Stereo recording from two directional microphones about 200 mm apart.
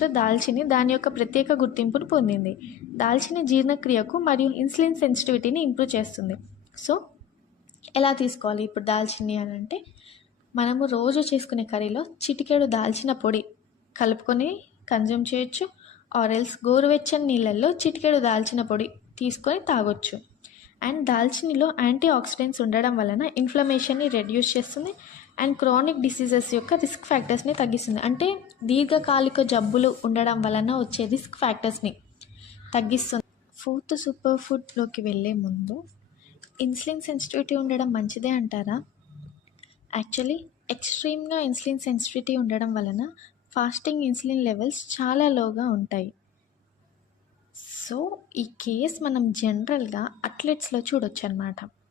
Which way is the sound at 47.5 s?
40° left (ahead or behind).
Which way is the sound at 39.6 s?
35° left (ahead or behind).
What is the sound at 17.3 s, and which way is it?
A woman's voice, 35° left (ahead or behind).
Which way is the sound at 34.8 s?
40° left (ahead or behind).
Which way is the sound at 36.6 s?
40° left (ahead or behind).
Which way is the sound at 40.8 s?
40° left (ahead or behind).